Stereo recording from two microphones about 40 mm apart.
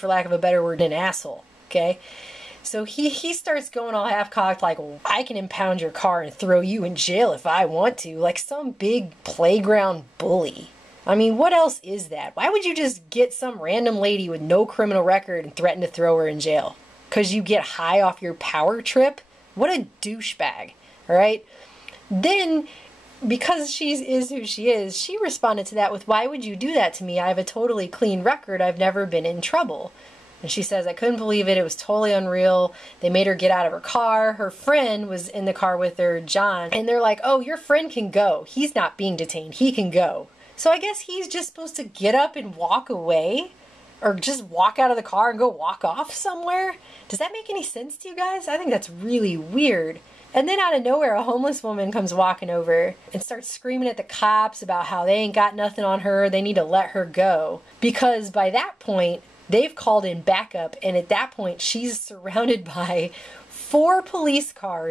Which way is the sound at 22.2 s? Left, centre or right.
Centre.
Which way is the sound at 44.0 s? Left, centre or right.
Centre.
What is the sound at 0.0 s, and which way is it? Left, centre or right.
A woman's voice, centre.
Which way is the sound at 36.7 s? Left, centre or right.
Left.